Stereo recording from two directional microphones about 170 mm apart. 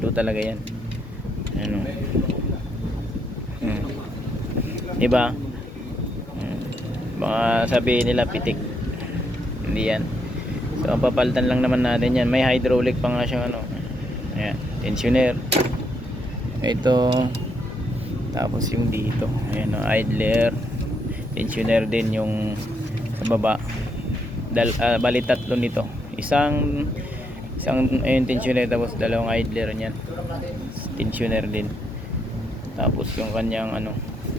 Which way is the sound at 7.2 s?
5° right (ahead or behind).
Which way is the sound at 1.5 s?
5° right (ahead or behind).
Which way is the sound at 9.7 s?
5° right (ahead or behind).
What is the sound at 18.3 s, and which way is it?
Speech, 20° right (ahead or behind).